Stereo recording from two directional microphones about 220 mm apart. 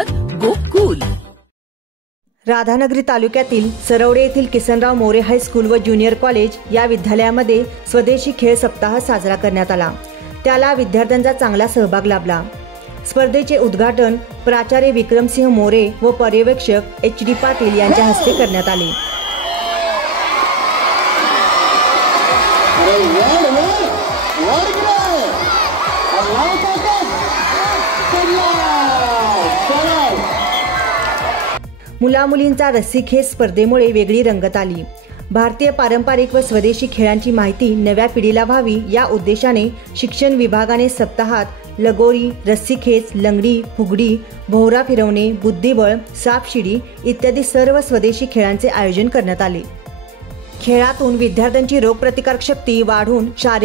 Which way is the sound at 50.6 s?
55° right (ahead or behind).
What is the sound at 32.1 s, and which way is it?
Speech, 45° right (ahead or behind).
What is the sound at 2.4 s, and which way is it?
A woman's voice, 50° right (ahead or behind).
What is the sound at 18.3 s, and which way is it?
Speech, 50° right (ahead or behind).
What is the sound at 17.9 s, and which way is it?
Speech, 40° right (ahead or behind).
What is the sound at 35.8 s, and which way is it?
A woman's voice, 50° right (ahead or behind).